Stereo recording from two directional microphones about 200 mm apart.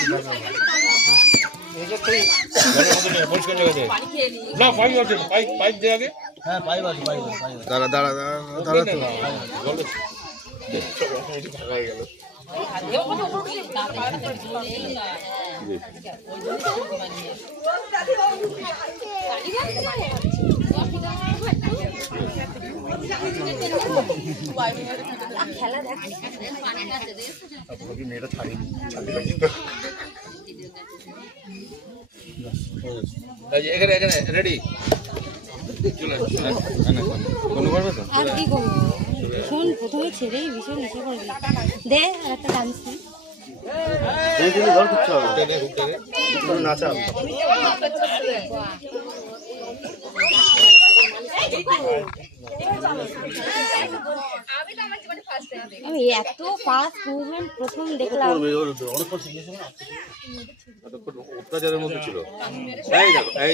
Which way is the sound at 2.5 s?
20° right (ahead or behind).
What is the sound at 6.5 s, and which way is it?
A man's voice, 5° right (ahead or behind).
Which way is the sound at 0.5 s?
55° right (ahead or behind).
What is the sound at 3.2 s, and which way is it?
Speech, 40° right (ahead or behind).